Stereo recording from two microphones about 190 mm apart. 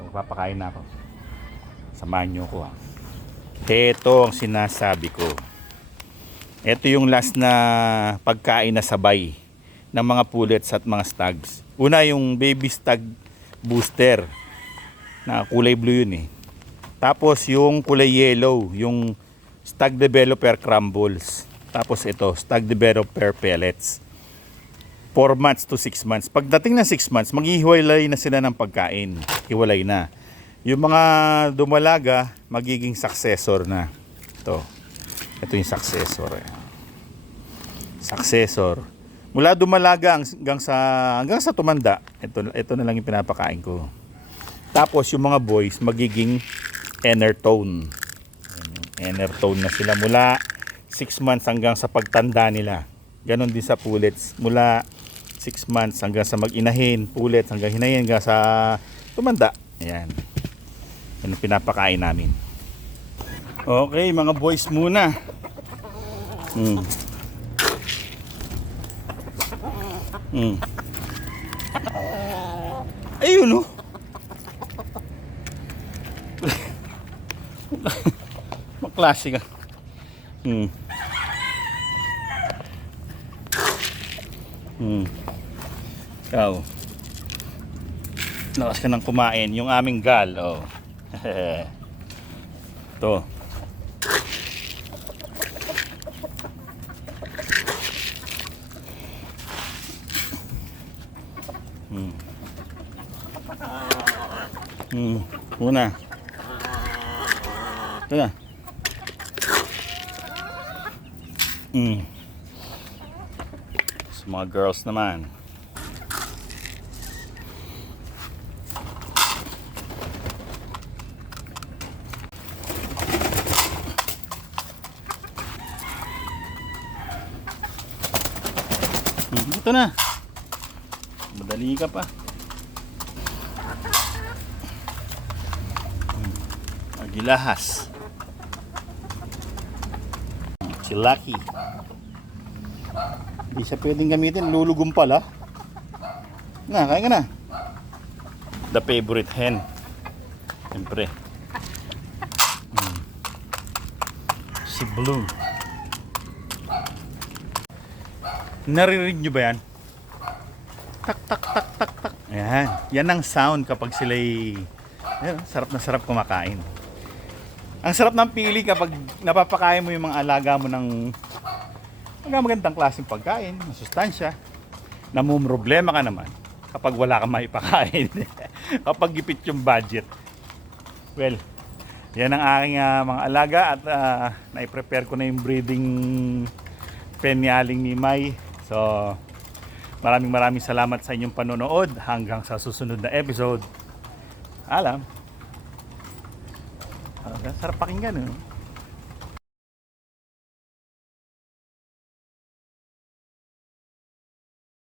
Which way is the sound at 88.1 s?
Centre (ahead or behind).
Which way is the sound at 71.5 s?
Centre (ahead or behind).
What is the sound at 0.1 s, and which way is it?
Speech, 5° right (ahead or behind).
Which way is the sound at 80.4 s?
5° right (ahead or behind).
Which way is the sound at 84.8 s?
10° left (ahead or behind).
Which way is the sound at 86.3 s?
5° left (ahead or behind).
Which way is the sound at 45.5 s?
10° left (ahead or behind).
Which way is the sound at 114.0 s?
10° left (ahead or behind).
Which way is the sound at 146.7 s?
15° right (ahead or behind).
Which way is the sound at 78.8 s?
5° left (ahead or behind).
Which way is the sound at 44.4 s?
10° left (ahead or behind).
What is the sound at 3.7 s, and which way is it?
A man's voice, 15° left (ahead or behind).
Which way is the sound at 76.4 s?
Centre (ahead or behind).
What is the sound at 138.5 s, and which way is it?
Clip-clop, 15° right (ahead or behind).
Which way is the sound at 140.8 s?
15° right (ahead or behind).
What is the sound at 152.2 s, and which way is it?
Horse, centre (ahead or behind).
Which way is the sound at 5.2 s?
Centre (ahead or behind).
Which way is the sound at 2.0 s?
15° right (ahead or behind).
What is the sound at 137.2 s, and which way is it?
Speech, centre (ahead or behind).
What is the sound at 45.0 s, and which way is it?
Speech, 15° left (ahead or behind).